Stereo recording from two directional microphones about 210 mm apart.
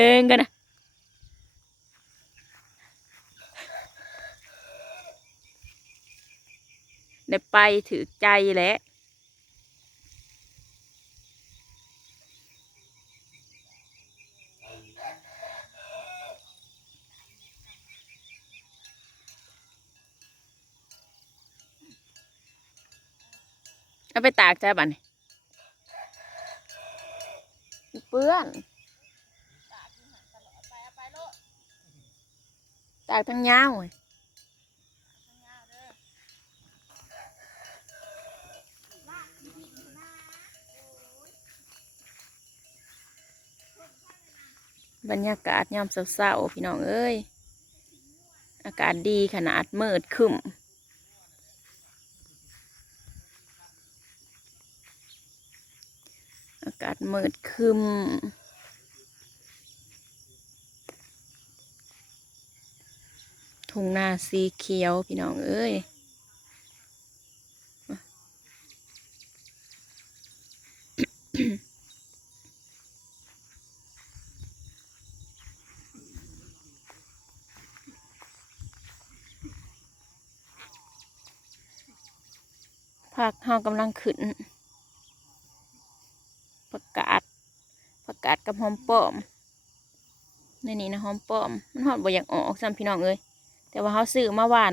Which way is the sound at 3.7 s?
50° left (ahead or behind).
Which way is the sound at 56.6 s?
10° left (ahead or behind).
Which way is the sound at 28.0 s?
15° left (ahead or behind).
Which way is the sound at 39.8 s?
30° right (ahead or behind).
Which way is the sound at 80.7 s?
50° right (ahead or behind).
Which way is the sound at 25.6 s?
40° right (ahead or behind).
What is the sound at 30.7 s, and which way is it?
Music, 25° right (ahead or behind).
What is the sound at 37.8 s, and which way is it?
Chicken, 40° right (ahead or behind).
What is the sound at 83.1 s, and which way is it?
Speech, 5° left (ahead or behind).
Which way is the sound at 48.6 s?
5° left (ahead or behind).